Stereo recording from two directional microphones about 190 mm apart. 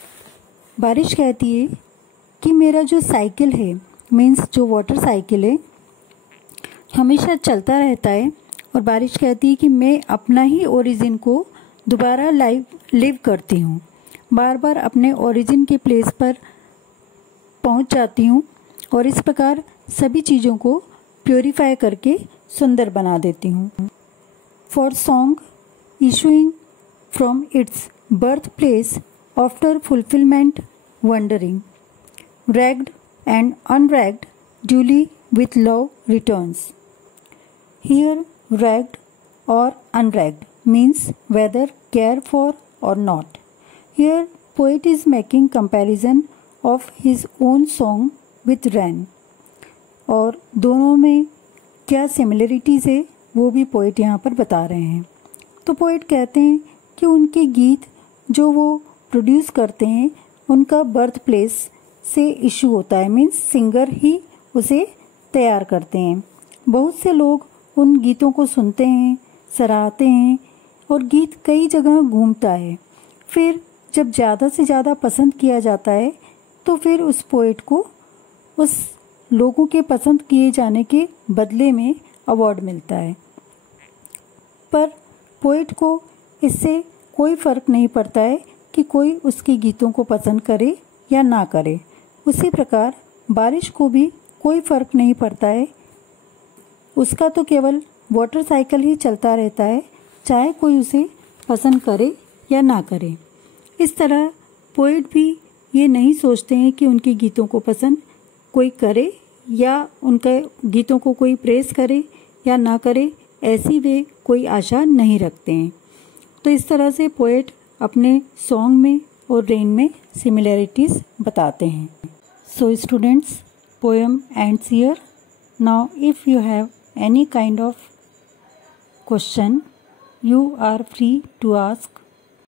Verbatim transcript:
बारिश कहती है कि मेरा जो साइकिल है, मीन्स जो वाटर साइकिल है, हमेशा चलता रहता है। और बारिश कहती है कि मैं अपना ही ओरिजिन को दोबारा लाइव लिव करती हूँ, बार बार अपने ओरिजिन के प्लेस पर पहुँच जाती हूँ और इस प्रकार सभी चीज़ों को प्योरीफाई करके सुंदर बना देती हूँ। For song issuing from its birth place after fulfilment wondering, ragged and unragged duly with love returns. Here ragged or unragged means whether care for or not. Here poet is making comparison of his own song with rain. और दोनों में क्या similarities है वो भी poet यहाँ पर बता रहे हैं। तो पोइट कहते हैं कि उनके गीत जो वो प्रोड्यूस करते हैं उनका बर्थ प्लेस से इशू होता है, मीन्स सिंगर ही उसे तैयार करते हैं। बहुत से लोग उन गीतों को सुनते हैं, सराहते हैं और गीत कई जगह घूमता है। फिर जब ज़्यादा से ज़्यादा पसंद किया जाता है तो फिर उस पोएट को उस लोगों के पसंद किए जाने के बदले में अवार्ड मिलता है। पर पोएट को इससे कोई फ़र्क नहीं पड़ता है कि कोई उसके गीतों को पसंद करे या ना करे। उसी प्रकार बारिश को भी कोई फ़र्क नहीं पड़ता है, उसका तो केवल वाटर साइकिल ही चलता रहता है, चाहे कोई उसे पसंद करे या ना करे। इस तरह पोएट भी ये नहीं सोचते हैं कि उनके गीतों को पसंद कोई करे या उनके गीतों को कोई प्रेस करे या ना करे, ऐसी वे कोई आशा नहीं रखते हैं। तो इस तरह से पोएट अपने सॉन्ग में और रेन में सिमिलरिटीज़ बताते हैं। So students, poem ends here. Now if you have any kind of question, you are free to ask.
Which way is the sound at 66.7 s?
35° left (ahead or behind).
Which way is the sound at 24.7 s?
40° left (ahead or behind).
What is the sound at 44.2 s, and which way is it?
A woman's voice, 40° left (ahead or behind).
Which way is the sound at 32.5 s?
45° left (ahead or behind).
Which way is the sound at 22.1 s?
35° left (ahead or behind).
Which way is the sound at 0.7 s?
40° left (ahead or behind).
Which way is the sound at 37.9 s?
35° left (ahead or behind).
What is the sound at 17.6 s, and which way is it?
Speech, 45° left (ahead or behind).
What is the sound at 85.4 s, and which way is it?
Speech, 35° left (ahead or behind).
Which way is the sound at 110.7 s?
35° left (ahead or behind).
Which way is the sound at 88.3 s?
35° left (ahead or behind).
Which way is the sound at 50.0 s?
40° left (ahead or behind).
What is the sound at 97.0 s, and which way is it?
A woman's voice, 35° left (ahead or behind).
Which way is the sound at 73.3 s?
35° left (ahead or behind).